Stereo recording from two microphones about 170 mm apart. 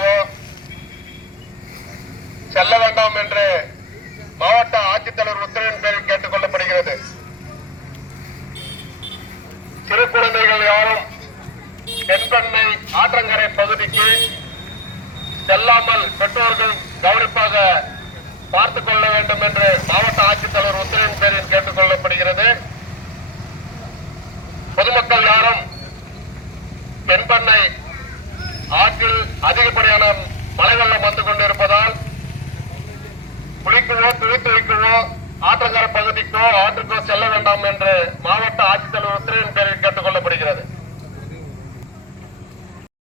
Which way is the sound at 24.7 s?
15° right (ahead or behind).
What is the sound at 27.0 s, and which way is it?
Vehicle, 15° right (ahead or behind).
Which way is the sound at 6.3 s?
20° right (ahead or behind).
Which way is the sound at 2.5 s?
15° right (ahead or behind).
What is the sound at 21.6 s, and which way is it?
Vehicle, 15° right (ahead or behind).